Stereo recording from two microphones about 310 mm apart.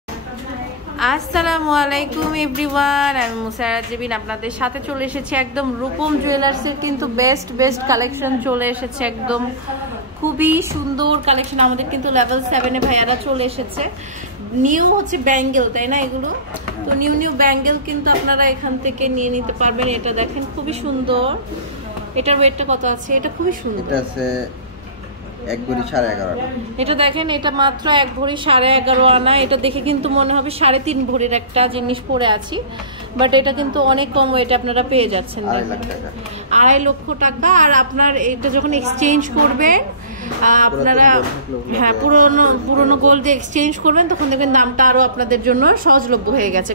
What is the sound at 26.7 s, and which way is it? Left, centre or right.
A woman's voice, centre.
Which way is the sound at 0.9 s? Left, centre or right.
Centre.